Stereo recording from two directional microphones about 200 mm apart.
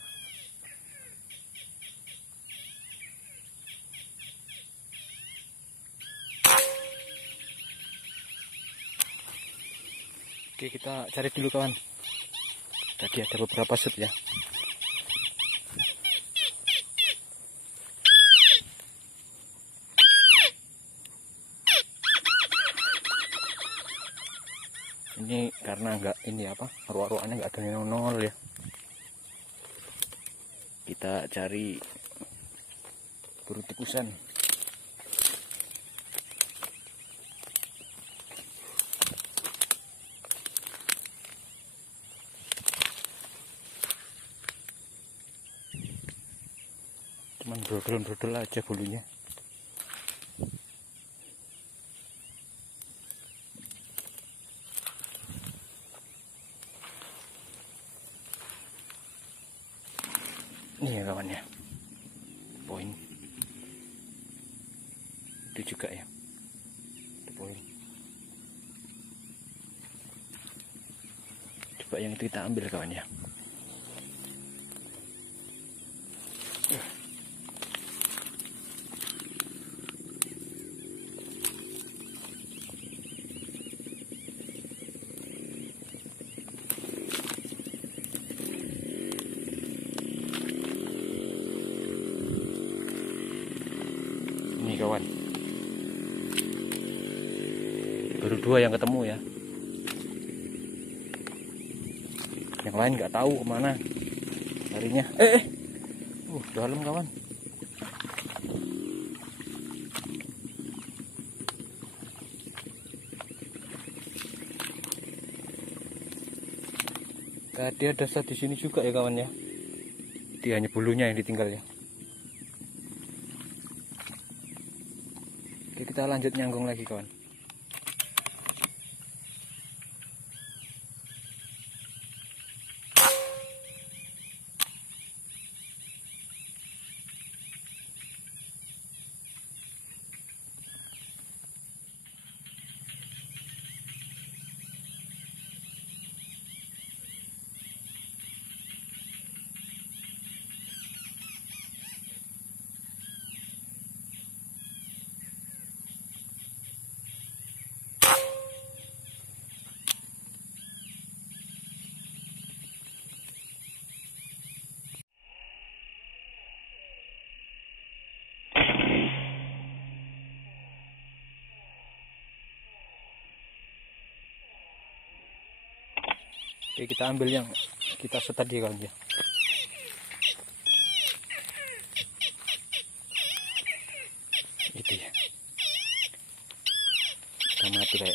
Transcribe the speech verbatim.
Oke, kita cari dulu kawan. Tadi ada beberapa shoot ya. Ini karena enggak ini apa, ruak-ruaknya enggak ada nol ya. Kita cari burung tikusan. Cuman brodol-brodol aja bulunya. Ini ya kawannya, poin itu juga ya, itu poin. Coba yang itu kita ambil kawannya. Kawan, baru dua yang ketemu ya, yang lain nggak tahu kemana larinya. Eh, eh. Uh, dalam kawan. Tadi ada sat di sini juga ya kawan ya. Dia hanya bulunya yang ditinggal ya. Oke, kita lanjut nyanggung lagi kawan. Oke, kita ambil yang kita set tadi kawan ya. Itu ya. Kita mati kayak.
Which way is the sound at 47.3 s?
5° right (ahead or behind).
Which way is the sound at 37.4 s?
20° left (ahead or behind).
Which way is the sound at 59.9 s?
5° right (ahead or behind).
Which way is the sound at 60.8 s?
15° right (ahead or behind).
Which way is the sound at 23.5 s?
5° right (ahead or behind).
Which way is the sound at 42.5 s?
Centre (ahead or behind).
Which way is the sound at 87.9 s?
40° right (ahead or behind).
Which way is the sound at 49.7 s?
10° right (ahead or behind).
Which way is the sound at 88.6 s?
45° right (ahead or behind).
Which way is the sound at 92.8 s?
10° right (ahead or behind).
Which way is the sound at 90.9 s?
30° right (ahead or behind).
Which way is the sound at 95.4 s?
20° left (ahead or behind).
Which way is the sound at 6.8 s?
55° left (ahead or behind).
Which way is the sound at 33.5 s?
25° right (ahead or behind).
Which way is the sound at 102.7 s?
15° right (ahead or behind).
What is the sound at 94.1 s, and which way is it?
Chainsaw, 15° left (ahead or behind).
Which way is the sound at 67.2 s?
10° right (ahead or behind).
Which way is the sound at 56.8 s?
10° right (ahead or behind).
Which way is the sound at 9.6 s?
50° left (ahead or behind).